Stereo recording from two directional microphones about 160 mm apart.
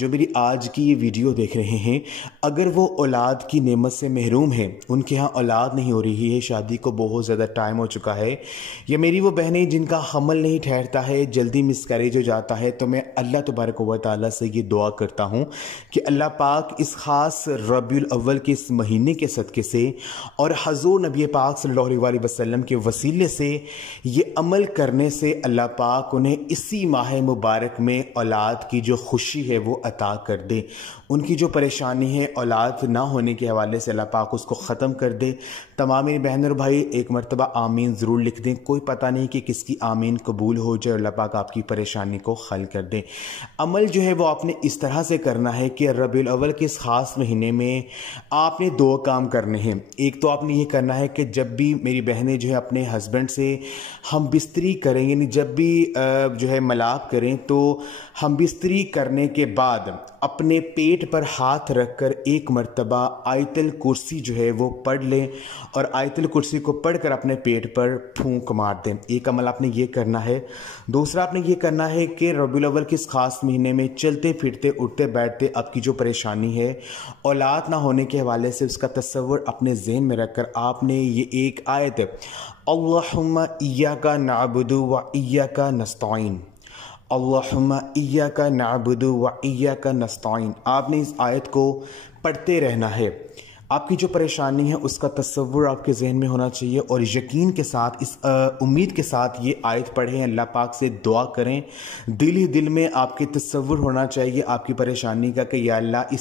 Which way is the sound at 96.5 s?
50° left (ahead or behind).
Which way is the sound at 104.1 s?
45° left (ahead or behind).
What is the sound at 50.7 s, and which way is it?
A man's voice, 35° left (ahead or behind).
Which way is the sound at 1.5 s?
45° left (ahead or behind).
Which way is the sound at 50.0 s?
55° left (ahead or behind).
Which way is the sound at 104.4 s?
30° left (ahead or behind).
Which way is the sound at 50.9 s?
45° left (ahead or behind).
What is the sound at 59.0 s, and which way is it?
A man's voice, 40° left (ahead or behind).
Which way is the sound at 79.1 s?
25° left (ahead or behind).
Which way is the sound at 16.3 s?
45° left (ahead or behind).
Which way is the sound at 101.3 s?
40° left (ahead or behind).